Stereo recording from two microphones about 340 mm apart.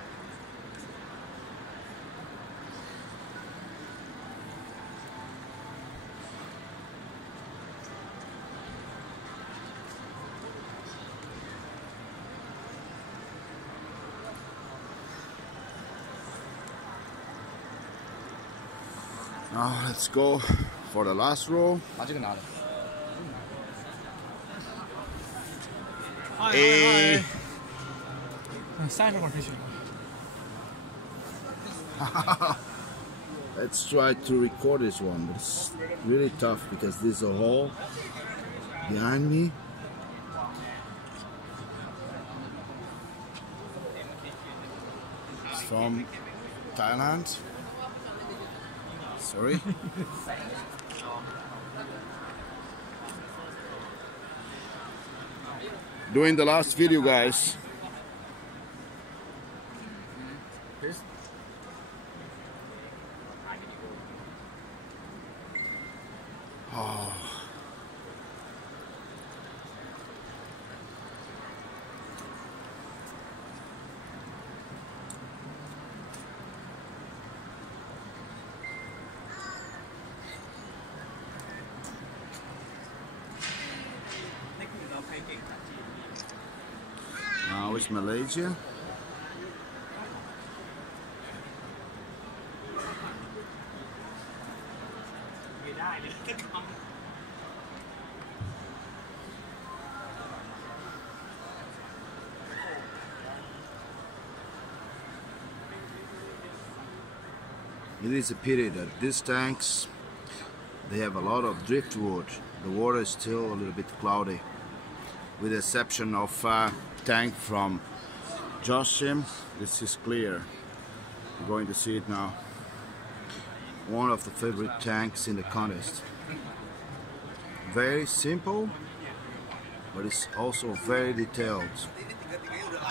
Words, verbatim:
Now let's go for the last row. A. Let's try to record this one, but it's really tough because there's a hole behind me. It's from Thailand. Sorry. Doing the last video, guys. Oh. Now it's Malaysia. It is a pity that these tanks, they have a lot of driftwood. The water is still a little bit cloudy, with the exception of uh, tank from Joachim. This is clear. You're going to see it now. One of the favorite tanks in the contest. Very simple, but it's also very detailed.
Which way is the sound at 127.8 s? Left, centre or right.
Centre.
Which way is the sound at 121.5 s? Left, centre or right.
Centre.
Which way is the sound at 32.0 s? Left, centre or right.
Centre.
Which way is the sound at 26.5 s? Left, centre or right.
Left.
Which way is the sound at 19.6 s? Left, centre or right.
Centre.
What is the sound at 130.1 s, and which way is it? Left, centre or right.
Speech, centre.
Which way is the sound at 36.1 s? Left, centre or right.
Left.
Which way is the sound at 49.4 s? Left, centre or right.
Left.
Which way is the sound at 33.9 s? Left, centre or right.
Left.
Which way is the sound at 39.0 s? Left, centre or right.
Left.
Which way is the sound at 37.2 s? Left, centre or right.
Left.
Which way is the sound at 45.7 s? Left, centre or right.
Left.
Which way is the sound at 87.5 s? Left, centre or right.
Centre.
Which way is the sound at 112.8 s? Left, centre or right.
Centre.